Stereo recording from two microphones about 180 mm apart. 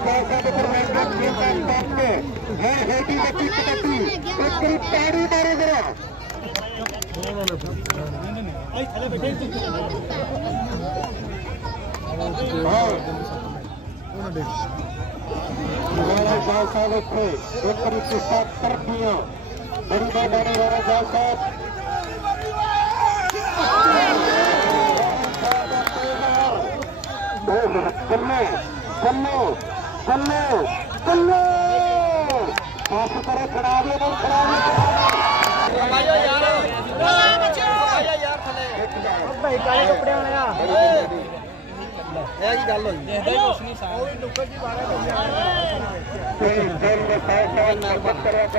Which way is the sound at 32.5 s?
5° right (ahead or behind).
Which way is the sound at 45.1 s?
40° right (ahead or behind).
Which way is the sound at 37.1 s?
25° right (ahead or behind).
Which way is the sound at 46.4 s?
90° right.